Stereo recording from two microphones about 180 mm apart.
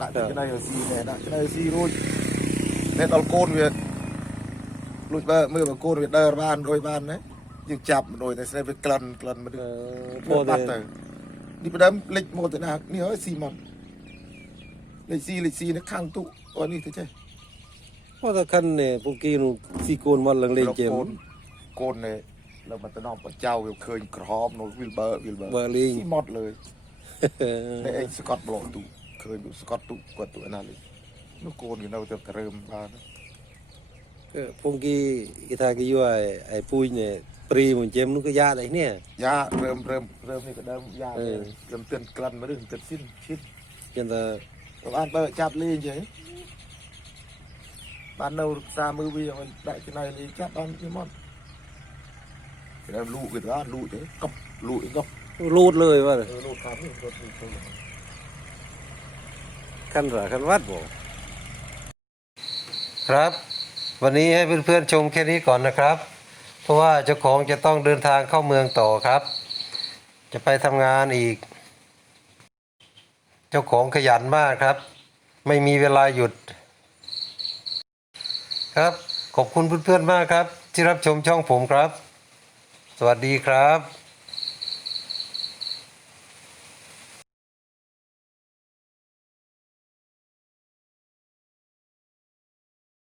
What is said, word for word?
ដាក់ទៅនៅស៊ីណែដាក់នៅស៊ីរួចណែដល់កូនវាលួចបើមើលបើកូនវាដើរបានរួយបានណាយើងចាប់មួយតែស្នេះវាក្លិនក្លិនមកធ្វើបាត់ទៅនេះផ្ដើមលេចមកទៅណានេះហើយស៊ីមកលេចស៊ីលេចស៊ីនៅខាងទូអូនេះទៅចេះเพราะถ้าคันเนี่ยพวกกี้นูซีโกนวันหลังเลยเจมโกนเนี่ยเรามาตะนอมปะเจ้าเราเคยกรอบนูวิลเบอร์วิลเบอร์เบอร์ลิงซีหมดเลยในไอ้สกอตบล็อกตู้เคยดูสกอตตู้กว่าตัวนั้นเลยนูโกนอยู่เราจะเริ่มมาก็พวกกี้กีตาร์กี้ว่าไอ้ปุ้ยเนี่ยปรีเหมือนเจมนูก็ยาอะไรเนี่ยยาเริ่มเริ่มเริ่มนี่ก็เริ่มยาเลยเริ่มเตือนกลั่นมาเรื่องเตือนสิ้นชิ้นจนแต่บ้านเปิดจับเลยเฉยบ้านเราซามือวิ่งมันได้ที่ไหนเลยจับบ้านยี่มอนแต่ลูกก็ว่าลูกเฉยกับลูกอีกกับลูดเลยว่าเลยลูดครับนี่ลูดลูดขั้นหรือขั้นวัดบ่ครับวันนี้ให้เพื่อนๆชมแค่นี้ก่อนนะครับเพราะว่าเจ้าของจะต้องเดินทางเข้าเมืองต่อครับจะไปทำงานอีกเจ้าของขยันมากครับไม่มีเวลาหยุดครับขอบคุณเพื่อนๆมากครับที่รับชมช่องผมครับสวัสดีครับ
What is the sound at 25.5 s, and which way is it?
Speech, 30° right (ahead or behind).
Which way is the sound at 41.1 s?
25° right (ahead or behind).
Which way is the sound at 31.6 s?
Centre (ahead or behind).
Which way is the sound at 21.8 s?
10° right (ahead or behind).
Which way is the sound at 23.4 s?
5° right (ahead or behind).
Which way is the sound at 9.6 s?
25° right (ahead or behind).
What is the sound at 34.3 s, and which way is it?
Speech, 35° right (ahead or behind).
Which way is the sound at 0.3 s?
10° left (ahead or behind).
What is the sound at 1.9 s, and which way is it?
Vehicle, 70° right (ahead or behind).